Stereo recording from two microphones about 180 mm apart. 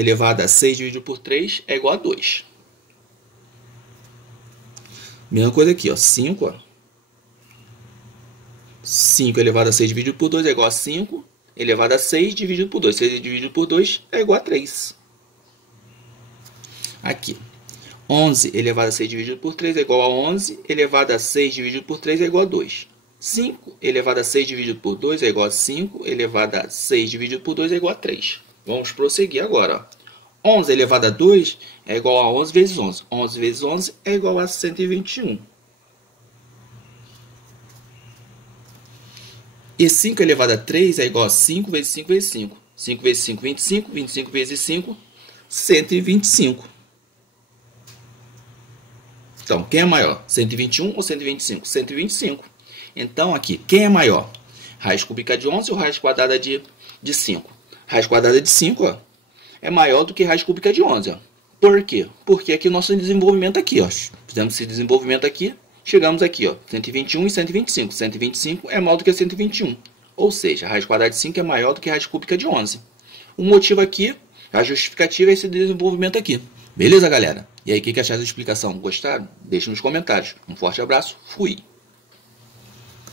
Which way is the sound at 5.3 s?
75° right (ahead or behind).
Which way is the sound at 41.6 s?
55° right (ahead or behind).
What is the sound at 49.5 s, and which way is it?
Speech, 65° right (ahead or behind).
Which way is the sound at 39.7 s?
60° right (ahead or behind).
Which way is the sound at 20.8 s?
70° right (ahead or behind).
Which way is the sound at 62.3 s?
60° right (ahead or behind).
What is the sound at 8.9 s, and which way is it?
Speech, 85° right.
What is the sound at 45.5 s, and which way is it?
Speech, 70° right (ahead or behind).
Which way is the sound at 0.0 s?
65° right (ahead or behind).